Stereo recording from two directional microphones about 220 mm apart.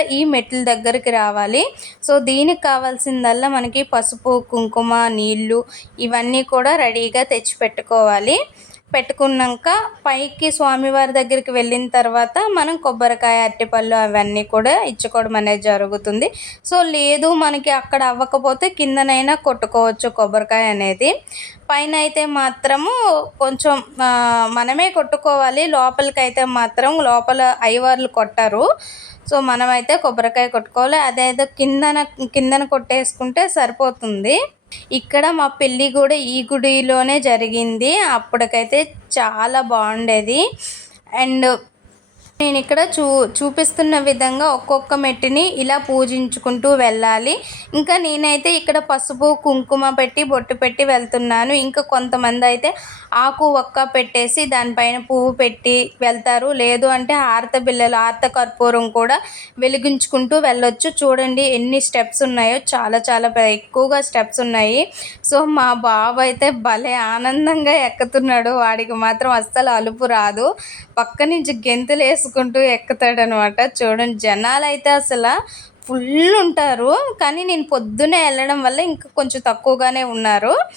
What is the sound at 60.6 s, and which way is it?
A woman's voice, 15° left (ahead or behind).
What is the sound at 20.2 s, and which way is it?
A woman's voice, 20° left (ahead or behind).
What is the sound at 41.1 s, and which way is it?
A woman's voice, 10° left (ahead or behind).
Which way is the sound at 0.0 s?
15° left (ahead or behind).